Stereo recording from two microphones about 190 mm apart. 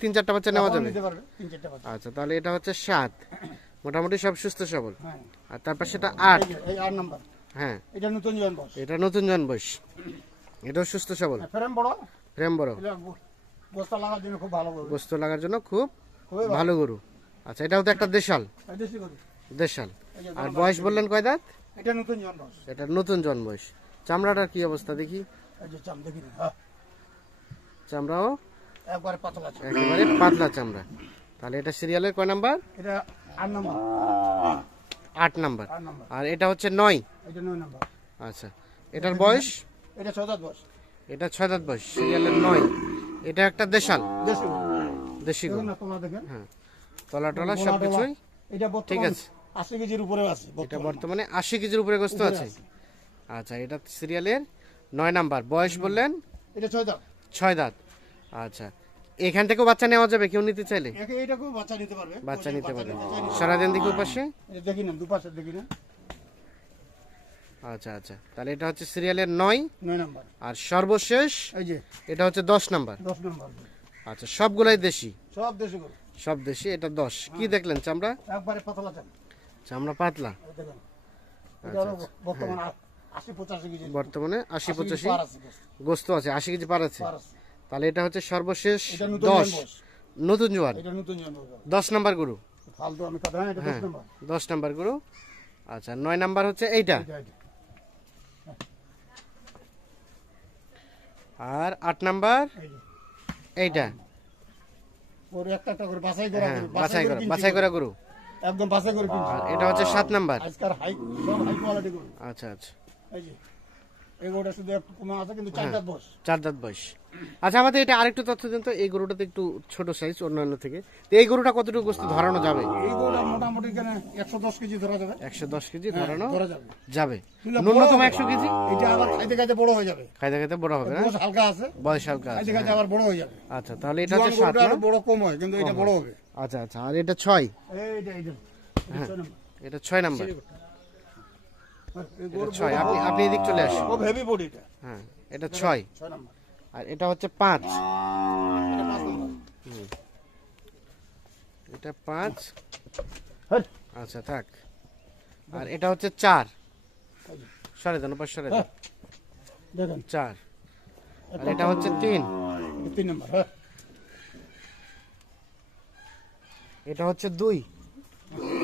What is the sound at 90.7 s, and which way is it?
Speech, 30° left (ahead or behind).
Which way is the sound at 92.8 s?
15° left (ahead or behind).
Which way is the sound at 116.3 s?
Centre (ahead or behind).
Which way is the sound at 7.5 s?
5° left (ahead or behind).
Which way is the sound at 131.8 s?
Centre (ahead or behind).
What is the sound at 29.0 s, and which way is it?
Roaring cats, 25° right (ahead or behind).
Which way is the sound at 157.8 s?
5° left (ahead or behind).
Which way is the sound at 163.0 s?
45° left (ahead or behind).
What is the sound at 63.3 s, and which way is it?
Speech, centre (ahead or behind).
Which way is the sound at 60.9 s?
45° left (ahead or behind).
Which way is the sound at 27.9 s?
15° left (ahead or behind).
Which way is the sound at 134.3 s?
10° right (ahead or behind).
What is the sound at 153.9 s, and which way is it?
Speech, centre (ahead or behind).